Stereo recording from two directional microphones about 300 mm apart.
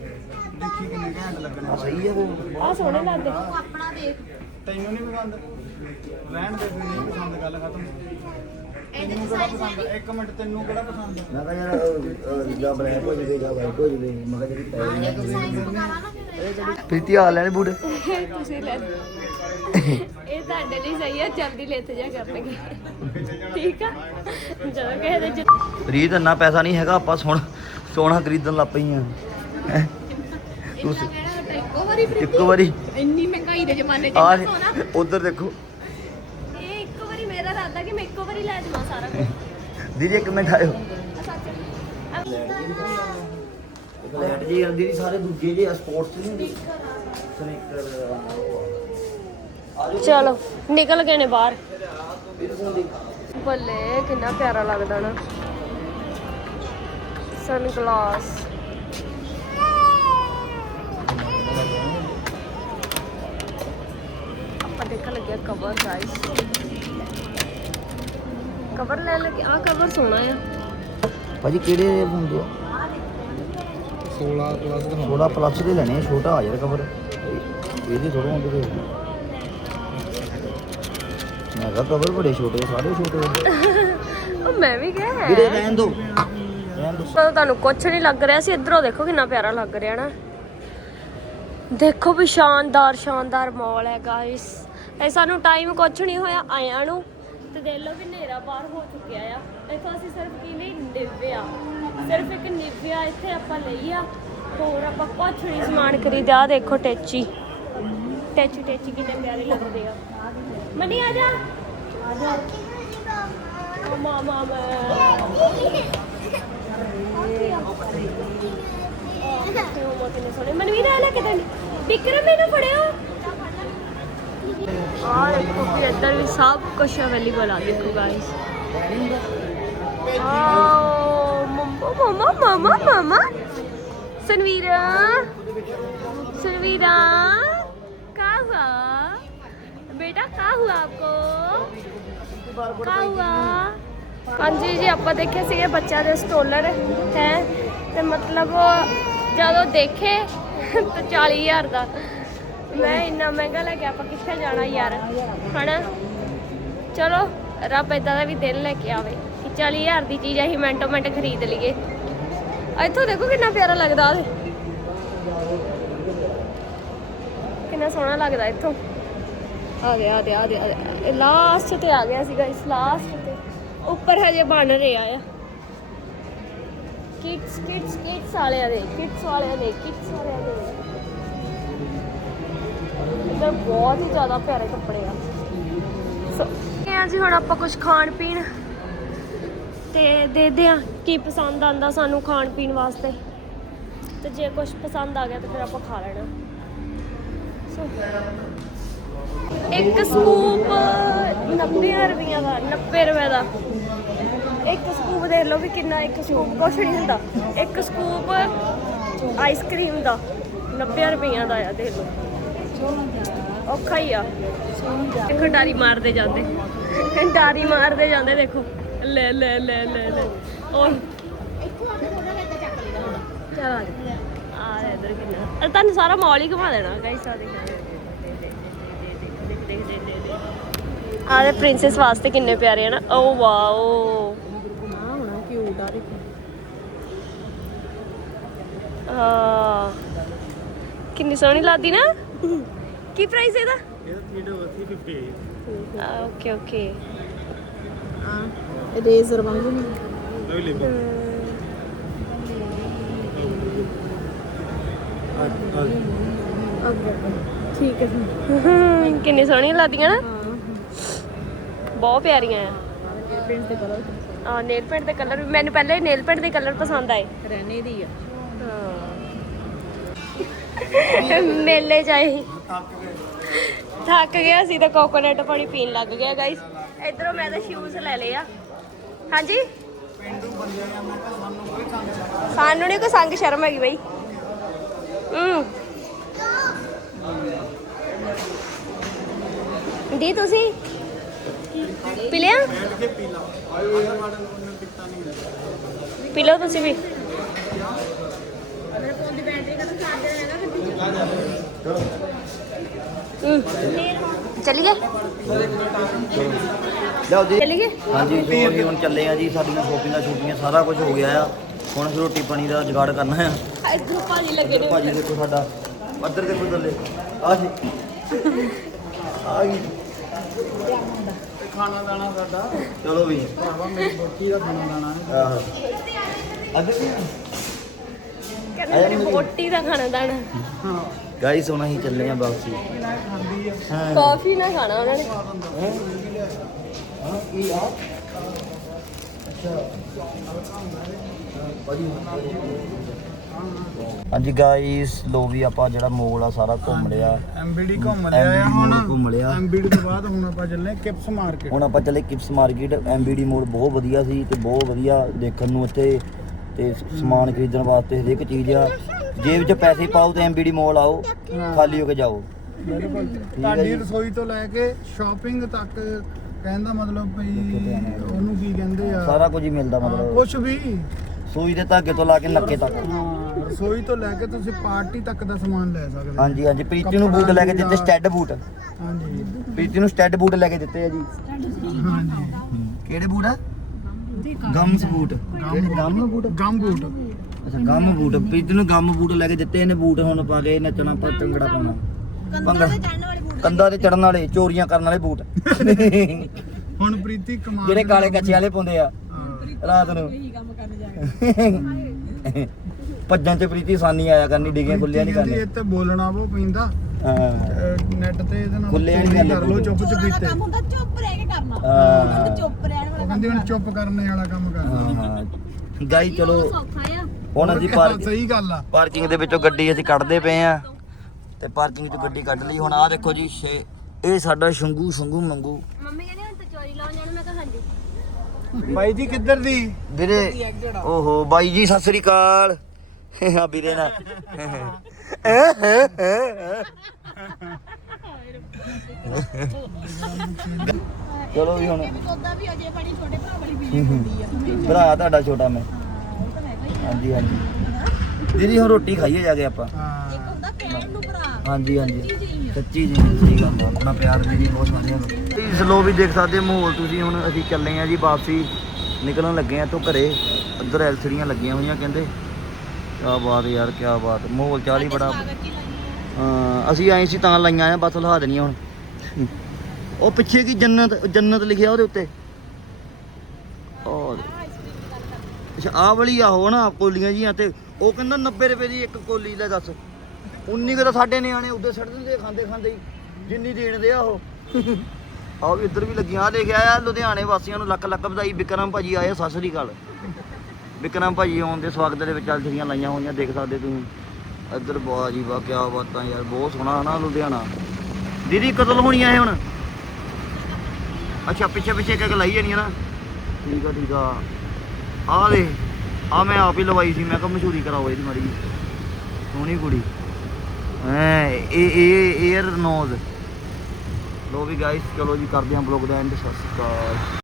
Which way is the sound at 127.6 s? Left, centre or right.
Centre.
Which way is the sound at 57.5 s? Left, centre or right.
Centre.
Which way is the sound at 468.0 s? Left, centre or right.
Centre.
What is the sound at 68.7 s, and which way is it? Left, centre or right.
A woman's voice, centre.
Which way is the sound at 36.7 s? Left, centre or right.
Centre.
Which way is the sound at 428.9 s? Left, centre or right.
Centre.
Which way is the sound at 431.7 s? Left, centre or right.
Right.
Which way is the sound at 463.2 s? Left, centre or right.
Centre.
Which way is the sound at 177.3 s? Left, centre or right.
Centre.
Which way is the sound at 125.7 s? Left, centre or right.
Centre.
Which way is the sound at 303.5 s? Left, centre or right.
Centre.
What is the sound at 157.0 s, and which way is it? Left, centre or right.
A woman's voice, centre.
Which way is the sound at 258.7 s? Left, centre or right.
Right.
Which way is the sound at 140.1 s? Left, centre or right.
Right.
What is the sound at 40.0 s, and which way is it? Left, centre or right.
A man's voice, centre.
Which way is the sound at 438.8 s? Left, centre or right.
Centre.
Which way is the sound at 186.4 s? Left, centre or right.
Centre.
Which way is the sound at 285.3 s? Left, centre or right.
Centre.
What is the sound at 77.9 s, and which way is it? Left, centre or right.
Speech, centre.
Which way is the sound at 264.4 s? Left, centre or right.
Centre.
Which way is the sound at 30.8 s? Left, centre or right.
Centre.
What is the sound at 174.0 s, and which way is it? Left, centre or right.
Speech, left.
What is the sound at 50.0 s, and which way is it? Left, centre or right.
A woman's voice, centre.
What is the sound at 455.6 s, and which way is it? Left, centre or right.
Speech, centre.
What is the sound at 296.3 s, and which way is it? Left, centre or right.
A woman's voice, centre.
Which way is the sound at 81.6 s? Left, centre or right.
Centre.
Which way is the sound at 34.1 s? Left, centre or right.
Centre.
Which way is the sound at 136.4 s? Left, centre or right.
Centre.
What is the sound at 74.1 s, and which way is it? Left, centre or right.
Speech, centre.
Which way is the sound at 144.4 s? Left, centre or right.
Centre.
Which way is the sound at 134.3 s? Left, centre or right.
Centre.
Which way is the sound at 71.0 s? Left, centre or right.
Centre.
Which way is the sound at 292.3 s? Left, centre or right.
Centre.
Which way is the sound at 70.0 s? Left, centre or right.
Left.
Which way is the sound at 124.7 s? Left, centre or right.
Centre.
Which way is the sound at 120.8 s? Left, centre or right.
Centre.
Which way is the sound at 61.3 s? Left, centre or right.
Centre.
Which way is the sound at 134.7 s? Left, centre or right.
Centre.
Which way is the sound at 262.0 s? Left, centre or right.
Right.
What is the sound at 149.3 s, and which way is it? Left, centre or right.
A woman's voice, centre.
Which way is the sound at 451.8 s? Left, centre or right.
Centre.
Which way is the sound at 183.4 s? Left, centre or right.
Centre.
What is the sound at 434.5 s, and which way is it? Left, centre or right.
Speech, centre.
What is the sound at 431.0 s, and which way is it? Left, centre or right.
Speech, centre.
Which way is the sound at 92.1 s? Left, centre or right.
Centre.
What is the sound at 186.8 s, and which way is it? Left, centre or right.
Speech, centre.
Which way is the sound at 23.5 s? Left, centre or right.
Centre.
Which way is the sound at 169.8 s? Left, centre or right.
Left.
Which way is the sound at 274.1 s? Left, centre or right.
Right.